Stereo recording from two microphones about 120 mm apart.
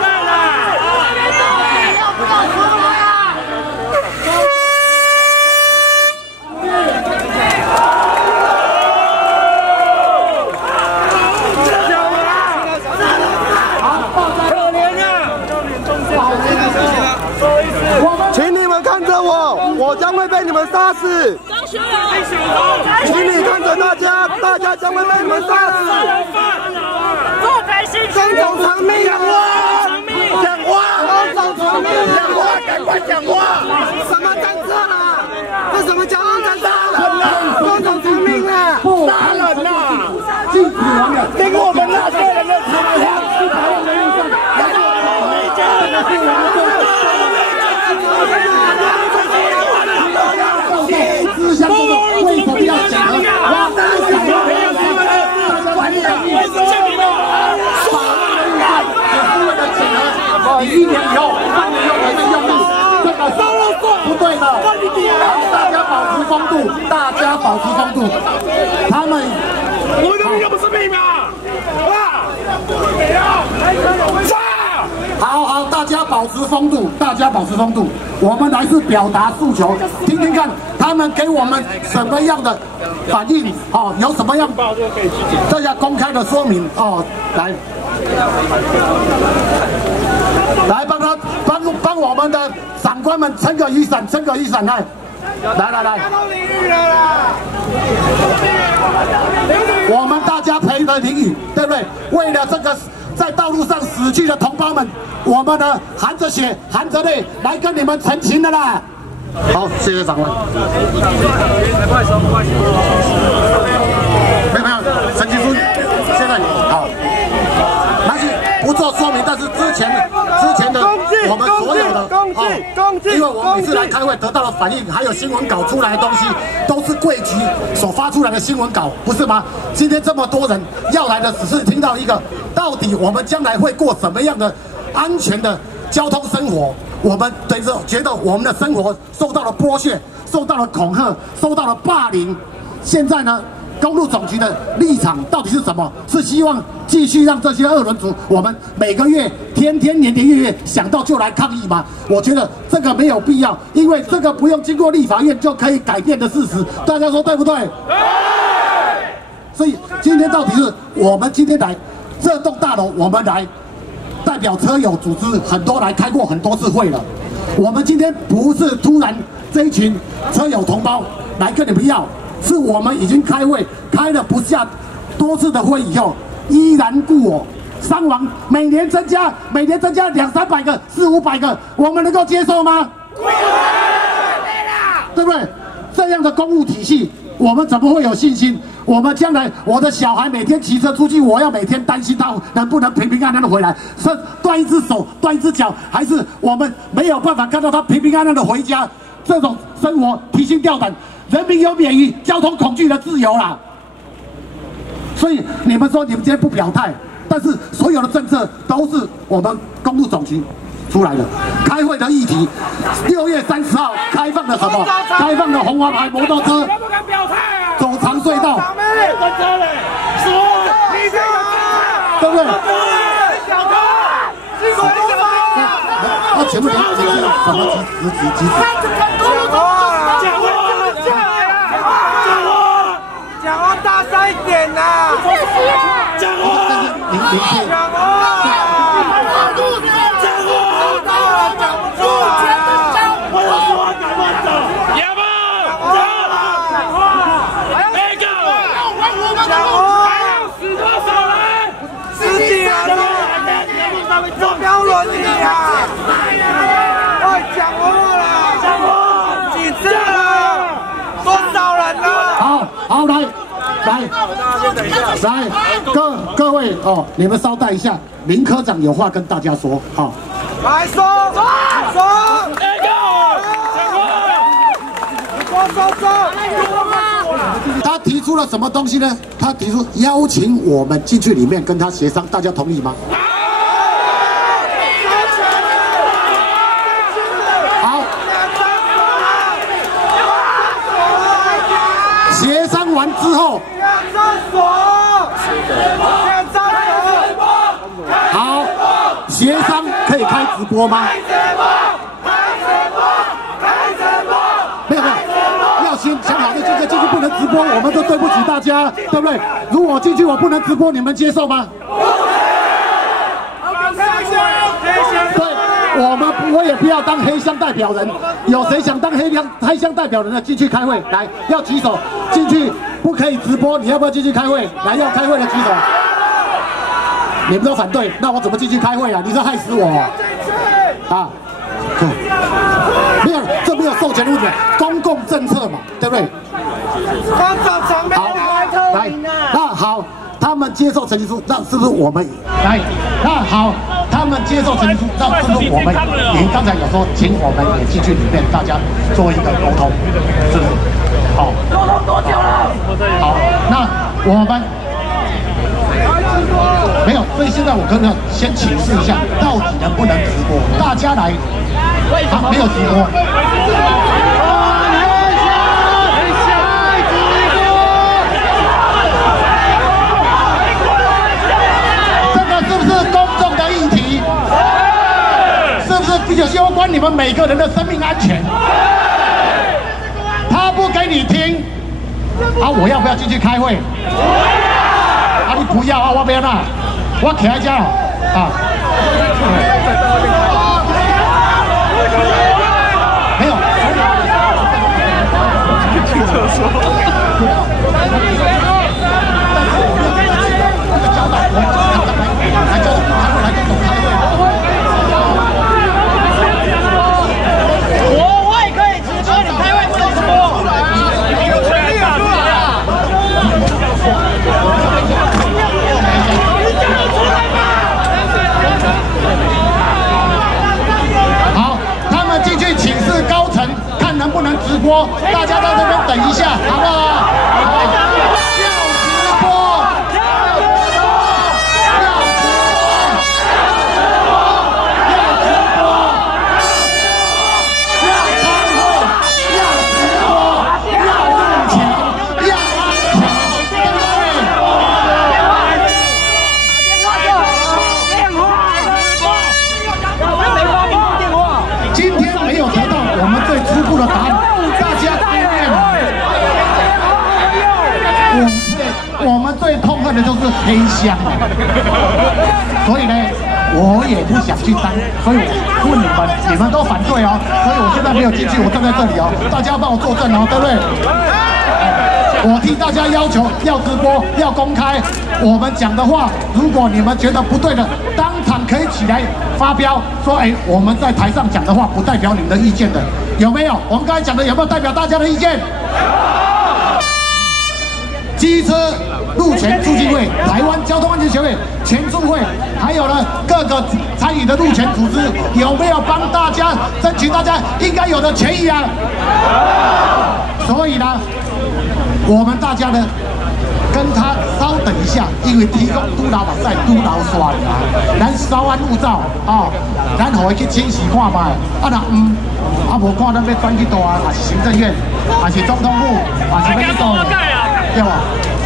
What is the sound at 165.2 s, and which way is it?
A man's voice, 40° right (ahead or behind).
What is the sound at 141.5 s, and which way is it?
A woman's voice, 35° right (ahead or behind).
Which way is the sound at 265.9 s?
30° right (ahead or behind).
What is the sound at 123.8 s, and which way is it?
Speech, 25° right (ahead or behind).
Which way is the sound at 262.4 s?
40° right (ahead or behind).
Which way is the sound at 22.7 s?
45° right (ahead or behind).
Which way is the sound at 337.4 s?
40° left (ahead or behind).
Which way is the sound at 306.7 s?
25° left (ahead or behind).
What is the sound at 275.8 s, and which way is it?
Speech, 35° left (ahead or behind).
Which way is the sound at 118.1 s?
20° right (ahead or behind).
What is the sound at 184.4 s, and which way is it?
Crowd, 35° left (ahead or behind).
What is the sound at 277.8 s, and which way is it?
A man's voice, 30° right (ahead or behind).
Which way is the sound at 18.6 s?
40° right (ahead or behind).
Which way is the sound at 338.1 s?
30° right (ahead or behind).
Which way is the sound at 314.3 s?
15° left (ahead or behind).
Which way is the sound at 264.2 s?
10° right (ahead or behind).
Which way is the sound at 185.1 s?
40° right (ahead or behind).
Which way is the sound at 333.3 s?
30° right (ahead or behind).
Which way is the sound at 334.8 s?
30° right (ahead or behind).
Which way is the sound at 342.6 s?
Centre (ahead or behind).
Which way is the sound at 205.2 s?
15° right (ahead or behind).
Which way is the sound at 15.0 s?
30° left (ahead or behind).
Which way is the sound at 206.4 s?
10° left (ahead or behind).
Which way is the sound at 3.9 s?
25° right (ahead or behind).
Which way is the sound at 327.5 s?
30° right (ahead or behind).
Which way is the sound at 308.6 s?
30° right (ahead or behind).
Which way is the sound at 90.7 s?
30° right (ahead or behind).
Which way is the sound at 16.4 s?
35° right (ahead or behind).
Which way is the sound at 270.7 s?
25° left (ahead or behind).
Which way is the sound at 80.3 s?
10° right (ahead or behind).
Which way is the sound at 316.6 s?
35° right (ahead or behind).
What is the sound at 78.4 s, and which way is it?
A man's voice, 20° right (ahead or behind).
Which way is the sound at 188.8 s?
35° right (ahead or behind).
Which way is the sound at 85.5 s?
20° right (ahead or behind).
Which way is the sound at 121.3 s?
65° right (ahead or behind).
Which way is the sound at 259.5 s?
15° left (ahead or behind).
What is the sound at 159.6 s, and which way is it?
A woman's voice, 35° right (ahead or behind).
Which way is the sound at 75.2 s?
20° right (ahead or behind).